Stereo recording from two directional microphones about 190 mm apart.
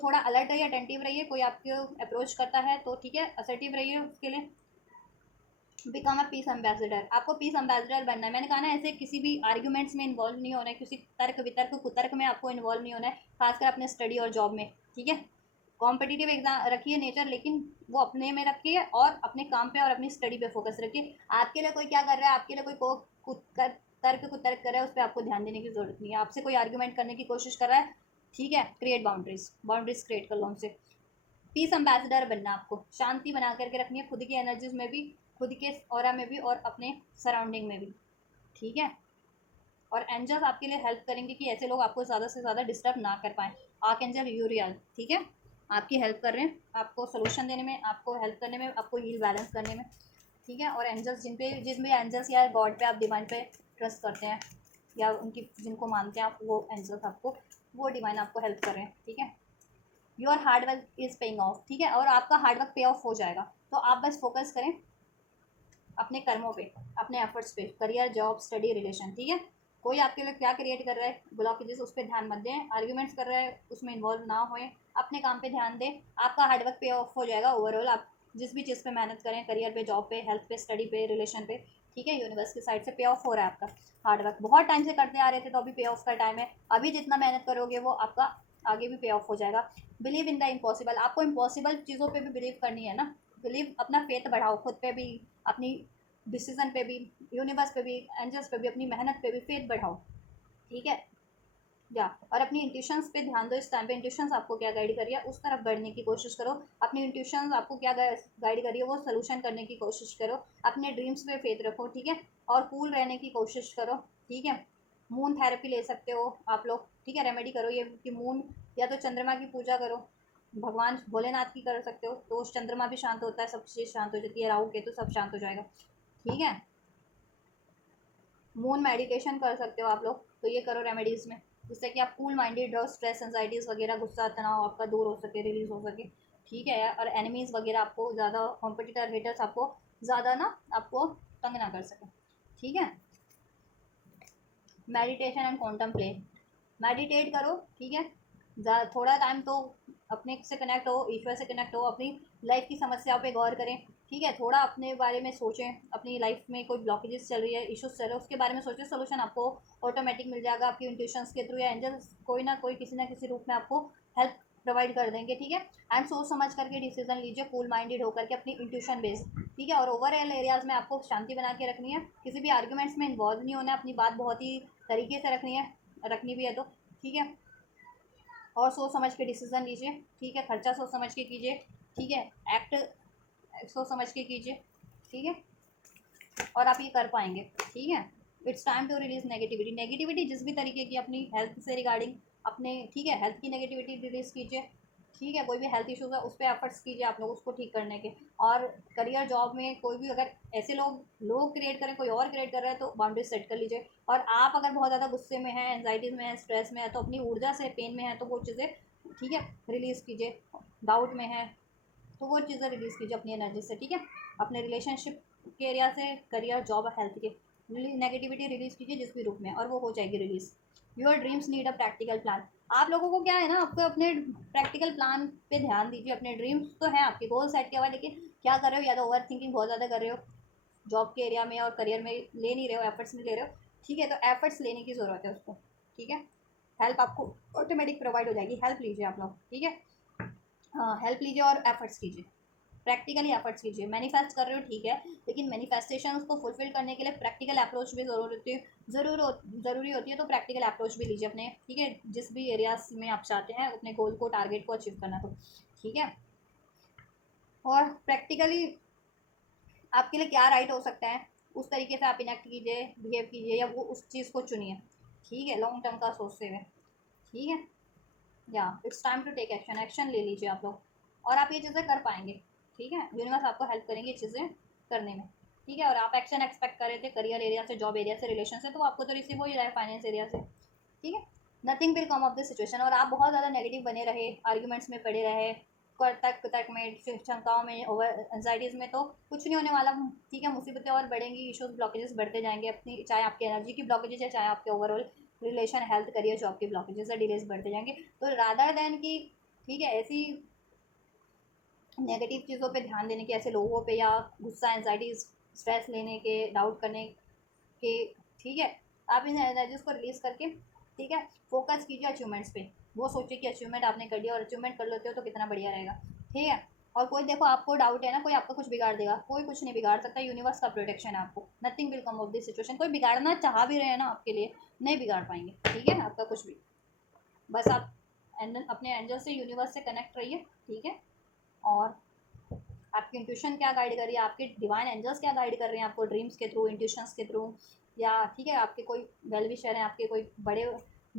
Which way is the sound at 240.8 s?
30° left (ahead or behind).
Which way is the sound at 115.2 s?
25° left (ahead or behind).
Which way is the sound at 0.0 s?
30° left (ahead or behind).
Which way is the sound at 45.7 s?
40° left (ahead or behind).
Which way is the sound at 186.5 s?
20° left (ahead or behind).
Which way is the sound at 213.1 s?
25° left (ahead or behind).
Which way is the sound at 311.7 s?
25° left (ahead or behind).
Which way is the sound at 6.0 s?
25° left (ahead or behind).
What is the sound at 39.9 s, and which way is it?
A woman's voice, 30° left (ahead or behind).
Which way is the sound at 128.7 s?
25° left (ahead or behind).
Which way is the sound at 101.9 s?
25° left (ahead or behind).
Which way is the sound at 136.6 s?
30° left (ahead or behind).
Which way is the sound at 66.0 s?
30° left (ahead or behind).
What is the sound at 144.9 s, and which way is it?
A woman's voice, 25° left (ahead or behind).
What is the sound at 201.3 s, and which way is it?
Speech, 25° left (ahead or behind).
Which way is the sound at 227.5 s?
25° left (ahead or behind).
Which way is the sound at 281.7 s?
25° left (ahead or behind).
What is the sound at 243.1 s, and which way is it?
A woman's voice, 30° left (ahead or behind).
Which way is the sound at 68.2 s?
25° left (ahead or behind).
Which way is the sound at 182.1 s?
35° left (ahead or behind).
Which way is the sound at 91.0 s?
25° left (ahead or behind).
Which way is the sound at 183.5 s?
20° left (ahead or behind).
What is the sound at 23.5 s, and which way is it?
A woman's voice, 25° left (ahead or behind).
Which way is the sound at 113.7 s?
25° left (ahead or behind).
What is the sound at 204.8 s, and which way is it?
A woman's voice, 25° left (ahead or behind).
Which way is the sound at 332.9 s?
30° left (ahead or behind).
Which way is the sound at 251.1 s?
30° left (ahead or behind).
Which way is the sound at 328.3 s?
30° left (ahead or behind).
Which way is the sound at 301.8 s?
25° left (ahead or behind).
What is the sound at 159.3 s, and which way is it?
A woman's voice, 25° left (ahead or behind).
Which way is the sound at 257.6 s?
30° left (ahead or behind).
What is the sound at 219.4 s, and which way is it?
A woman's voice, 30° left (ahead or behind).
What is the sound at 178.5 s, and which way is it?
A woman's voice, 25° left (ahead or behind).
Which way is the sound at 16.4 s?
25° left (ahead or behind).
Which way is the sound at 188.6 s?
30° left (ahead or behind).